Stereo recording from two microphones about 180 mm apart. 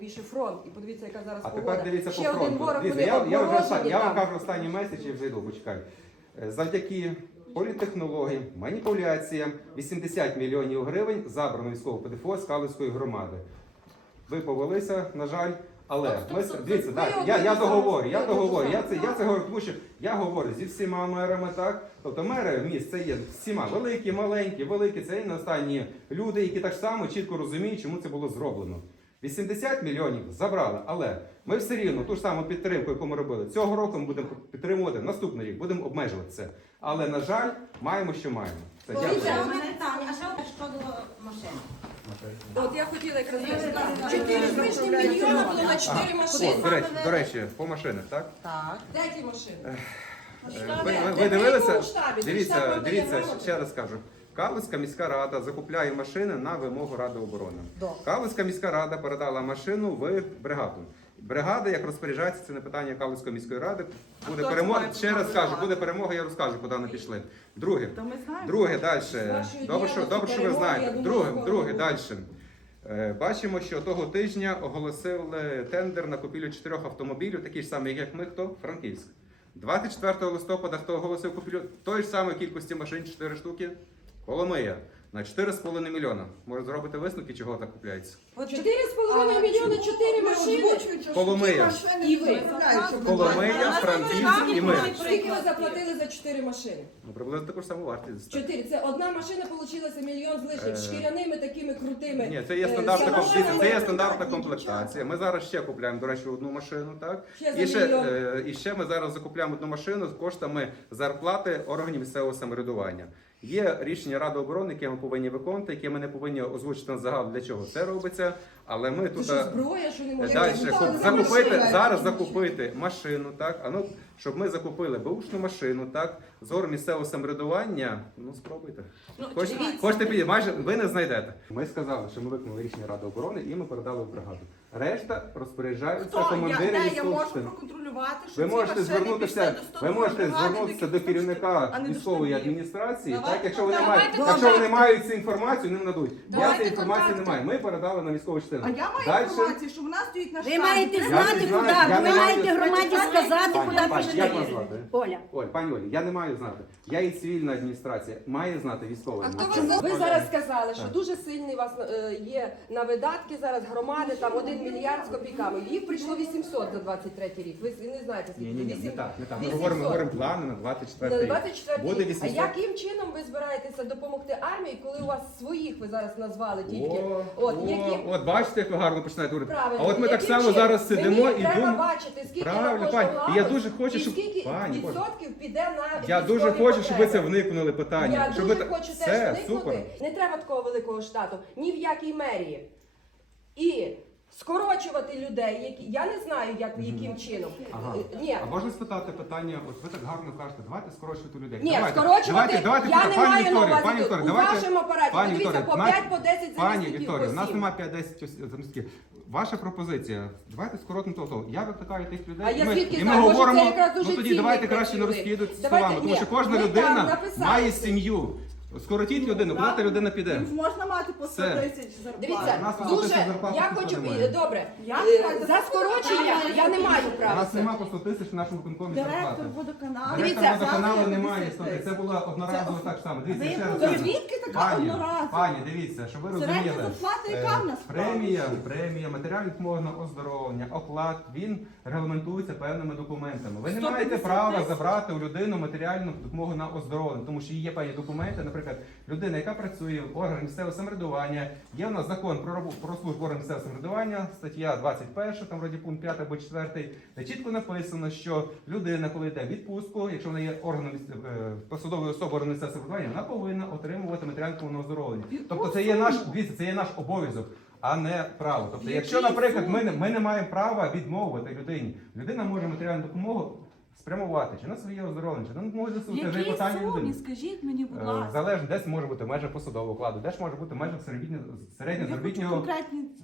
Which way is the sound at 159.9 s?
Centre (ahead or behind).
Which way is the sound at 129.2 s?
Centre (ahead or behind).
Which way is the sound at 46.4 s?
5° right (ahead or behind).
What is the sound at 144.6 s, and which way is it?
Speech, centre (ahead or behind).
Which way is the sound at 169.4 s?
Centre (ahead or behind).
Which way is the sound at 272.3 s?
Centre (ahead or behind).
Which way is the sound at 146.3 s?
60° right (ahead or behind).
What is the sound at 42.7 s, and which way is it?
A man's voice, 65° right (ahead or behind).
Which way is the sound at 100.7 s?
Centre (ahead or behind).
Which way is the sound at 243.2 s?
Centre (ahead or behind).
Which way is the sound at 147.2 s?
Centre (ahead or behind).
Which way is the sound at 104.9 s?
Centre (ahead or behind).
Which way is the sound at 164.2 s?
5° right (ahead or behind).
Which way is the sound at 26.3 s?
Centre (ahead or behind).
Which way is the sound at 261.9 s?
Centre (ahead or behind).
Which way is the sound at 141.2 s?
15° left (ahead or behind).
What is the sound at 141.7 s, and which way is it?
Speech, centre (ahead or behind).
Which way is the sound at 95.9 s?
35° left (ahead or behind).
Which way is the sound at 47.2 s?
Centre (ahead or behind).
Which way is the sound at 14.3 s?
Centre (ahead or behind).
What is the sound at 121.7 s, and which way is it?
Speech, 5° left (ahead or behind).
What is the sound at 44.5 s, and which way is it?
A man's voice, 65° right (ahead or behind).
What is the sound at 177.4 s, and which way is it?
Speech, centre (ahead or behind).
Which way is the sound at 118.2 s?
5° left (ahead or behind).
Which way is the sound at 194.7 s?
Centre (ahead or behind).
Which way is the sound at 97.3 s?
Centre (ahead or behind).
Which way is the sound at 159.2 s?
45° right (ahead or behind).